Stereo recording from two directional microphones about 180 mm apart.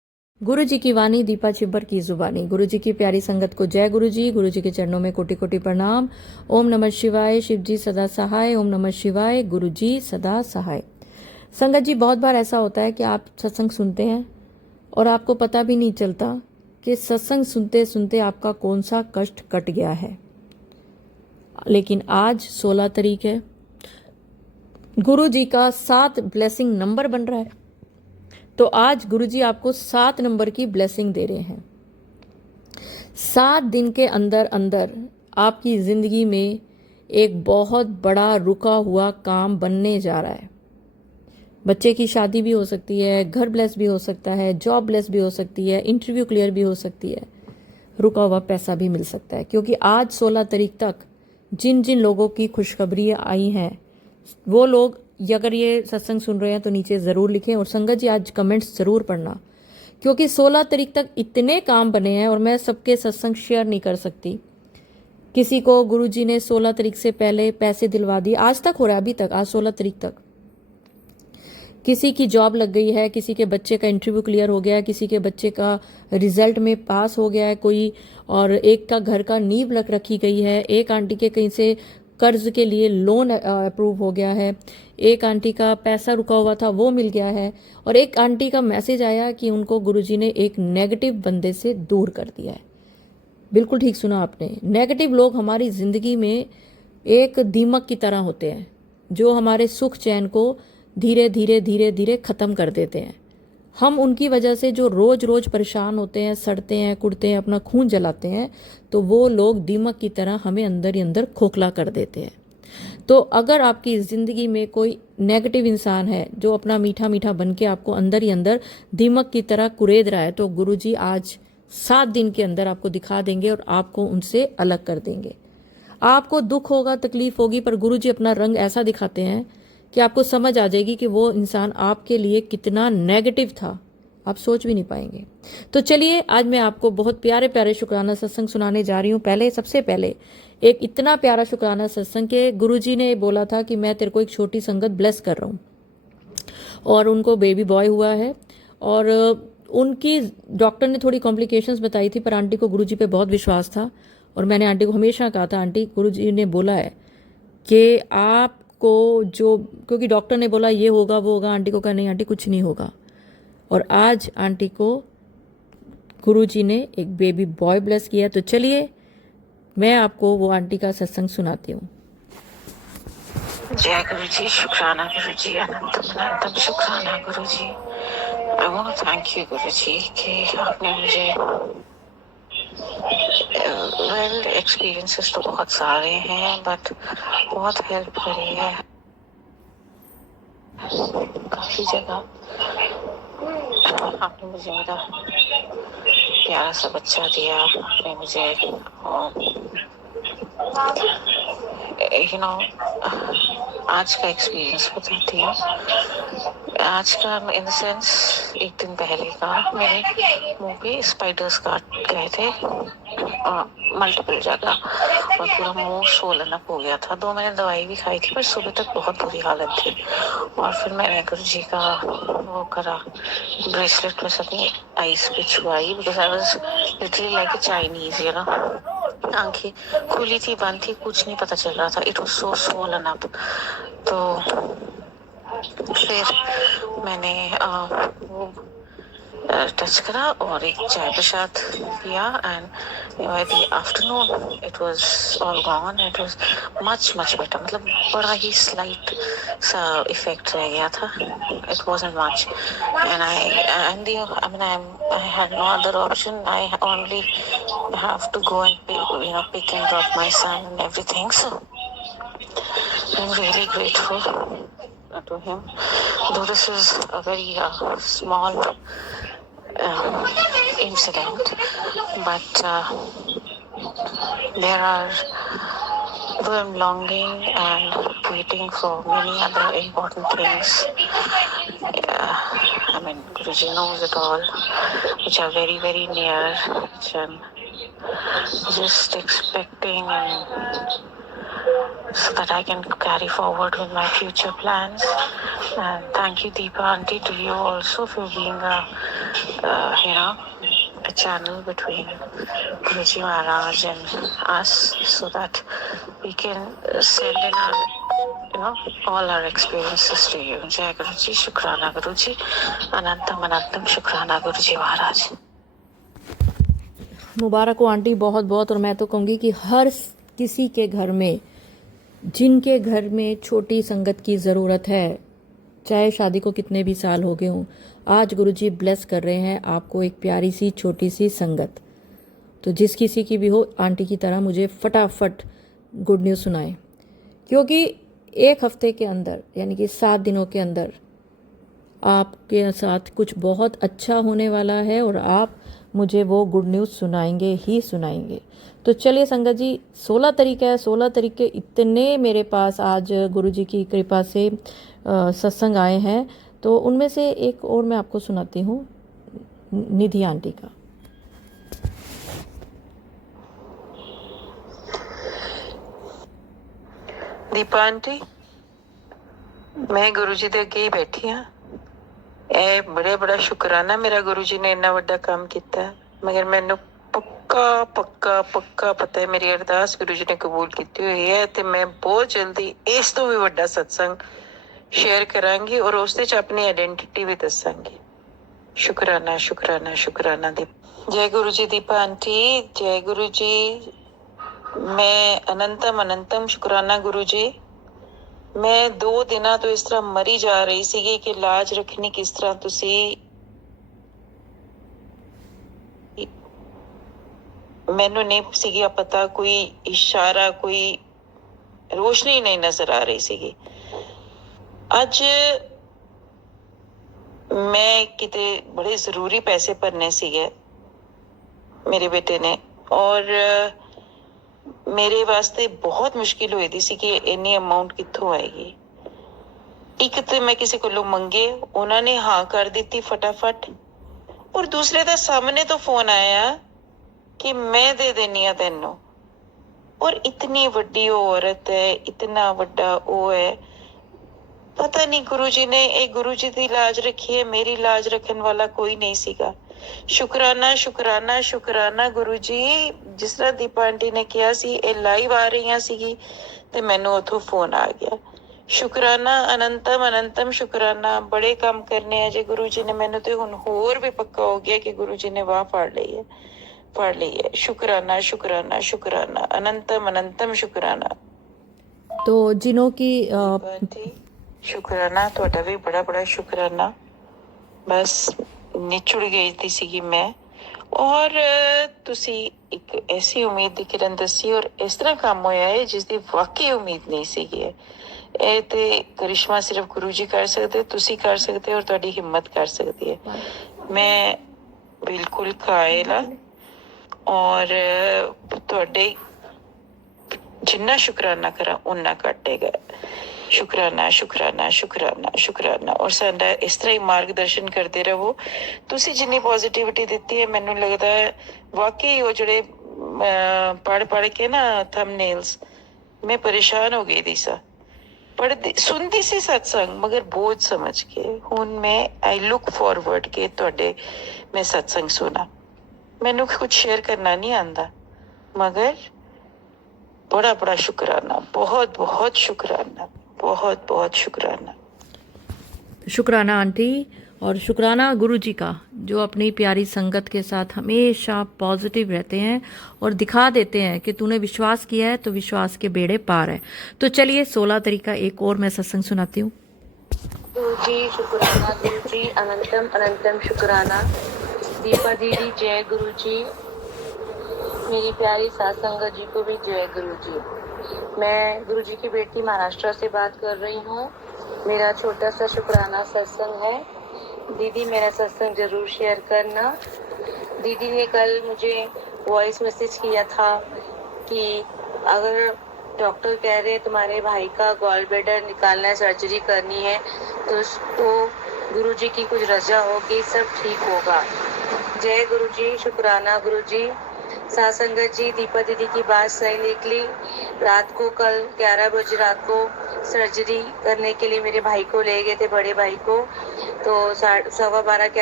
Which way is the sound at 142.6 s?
45° left (ahead or behind).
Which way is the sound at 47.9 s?
10° left (ahead or behind).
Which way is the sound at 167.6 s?
60° left (ahead or behind).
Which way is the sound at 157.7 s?
90° left.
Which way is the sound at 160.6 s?
90° left.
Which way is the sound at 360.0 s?
35° left (ahead or behind).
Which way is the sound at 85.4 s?
75° left (ahead or behind).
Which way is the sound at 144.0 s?
30° left (ahead or behind).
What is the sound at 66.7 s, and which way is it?
A woman's voice, 65° left (ahead or behind).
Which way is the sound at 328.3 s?
75° left (ahead or behind).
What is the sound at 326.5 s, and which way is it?
A woman's voice, 80° left.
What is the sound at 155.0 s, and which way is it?
Speech, 90° left.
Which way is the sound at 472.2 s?
20° right (ahead or behind).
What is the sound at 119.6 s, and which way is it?
Speech, 30° left (ahead or behind).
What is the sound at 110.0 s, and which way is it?
A woman's voice, 25° left (ahead or behind).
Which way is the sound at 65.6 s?
15° left (ahead or behind).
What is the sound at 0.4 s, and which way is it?
Speech, 15° left (ahead or behind).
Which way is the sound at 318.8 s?
15° left (ahead or behind).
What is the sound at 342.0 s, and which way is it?
Speech, 60° left (ahead or behind).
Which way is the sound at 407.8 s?
25° right (ahead or behind).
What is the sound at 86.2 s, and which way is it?
Speech, 35° left (ahead or behind).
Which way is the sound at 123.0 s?
30° left (ahead or behind).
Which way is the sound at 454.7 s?
25° right (ahead or behind).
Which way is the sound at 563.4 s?
25° left (ahead or behind).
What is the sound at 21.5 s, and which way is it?
Speech, 10° left (ahead or behind).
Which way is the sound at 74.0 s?
30° left (ahead or behind).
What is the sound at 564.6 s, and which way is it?
A woman's voice, 20° right (ahead or behind).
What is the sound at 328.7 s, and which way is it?
A woman's voice, 65° left (ahead or behind).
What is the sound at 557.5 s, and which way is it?
A woman's voice, 20° right (ahead or behind).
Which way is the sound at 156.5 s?
65° left (ahead or behind).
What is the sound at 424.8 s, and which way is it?
A woman's voice, 25° right (ahead or behind).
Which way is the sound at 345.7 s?
30° left (ahead or behind).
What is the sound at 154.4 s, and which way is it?
Speech, 65° left (ahead or behind).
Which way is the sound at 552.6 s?
40° right (ahead or behind).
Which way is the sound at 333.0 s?
65° left (ahead or behind).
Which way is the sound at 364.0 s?
20° right (ahead or behind).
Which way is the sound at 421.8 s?
25° right (ahead or behind).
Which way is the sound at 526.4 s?
25° right (ahead or behind).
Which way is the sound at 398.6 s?
25° right (ahead or behind).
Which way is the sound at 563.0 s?
15° left (ahead or behind).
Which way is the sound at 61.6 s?
60° left (ahead or behind).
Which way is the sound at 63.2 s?
10° left (ahead or behind).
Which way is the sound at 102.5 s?
90° left.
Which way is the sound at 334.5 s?
70° left (ahead or behind).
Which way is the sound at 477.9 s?
35° right (ahead or behind).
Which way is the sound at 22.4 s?
25° left (ahead or behind).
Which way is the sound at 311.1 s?
15° right (ahead or behind).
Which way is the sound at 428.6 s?
25° right (ahead or behind).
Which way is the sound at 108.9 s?
30° left (ahead or behind).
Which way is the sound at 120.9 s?
25° left (ahead or behind).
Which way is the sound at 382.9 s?
25° right (ahead or behind).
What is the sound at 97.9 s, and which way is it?
Speech, 80° left.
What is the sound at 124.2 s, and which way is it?
A woman's voice, 25° left (ahead or behind).